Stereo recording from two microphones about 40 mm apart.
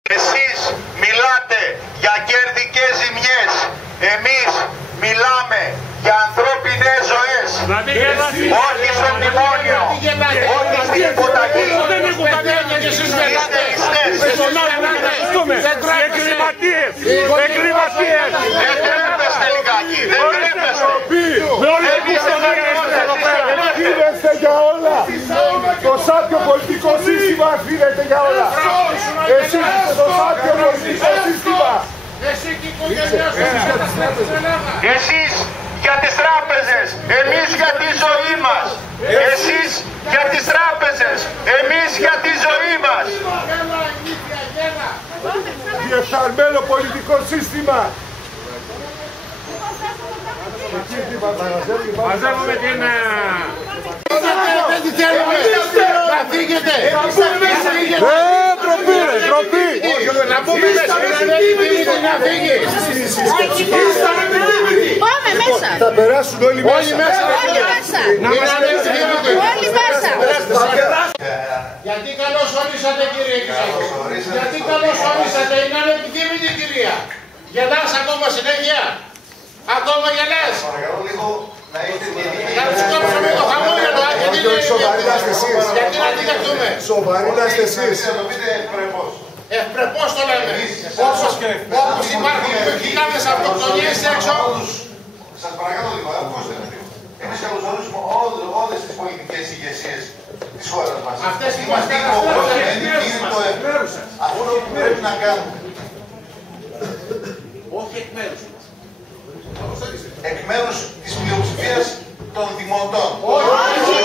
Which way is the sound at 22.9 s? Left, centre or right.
Centre.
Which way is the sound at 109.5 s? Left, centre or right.
Centre.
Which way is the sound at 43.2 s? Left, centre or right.
Left.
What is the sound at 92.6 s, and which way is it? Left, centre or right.
A man's voice, centre.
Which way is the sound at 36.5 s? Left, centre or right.
Right.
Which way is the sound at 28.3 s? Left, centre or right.
Centre.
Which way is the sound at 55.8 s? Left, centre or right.
Centre.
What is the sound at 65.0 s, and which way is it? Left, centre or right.
Speech, centre.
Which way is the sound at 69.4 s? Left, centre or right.
Centre.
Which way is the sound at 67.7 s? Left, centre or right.
Centre.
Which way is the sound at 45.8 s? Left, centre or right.
Centre.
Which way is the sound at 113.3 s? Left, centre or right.
Centre.